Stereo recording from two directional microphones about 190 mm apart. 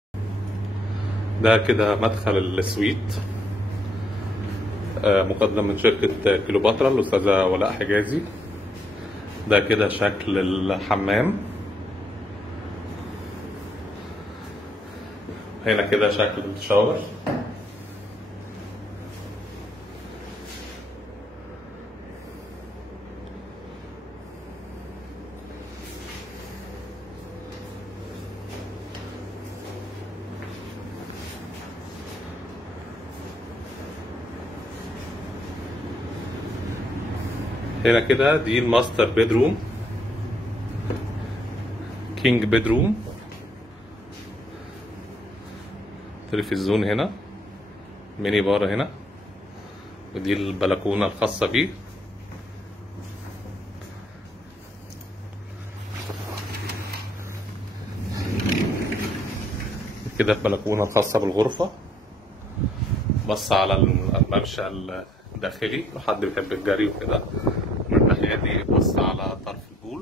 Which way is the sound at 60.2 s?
5° right (ahead or behind).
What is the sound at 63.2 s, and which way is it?
Speech, centre (ahead or behind).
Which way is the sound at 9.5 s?
5° right (ahead or behind).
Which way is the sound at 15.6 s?
Centre (ahead or behind).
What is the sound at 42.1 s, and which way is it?
Speech, centre (ahead or behind).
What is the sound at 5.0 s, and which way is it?
A man's voice, 5° right (ahead or behind).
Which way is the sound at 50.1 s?
Centre (ahead or behind).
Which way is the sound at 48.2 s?
Centre (ahead or behind).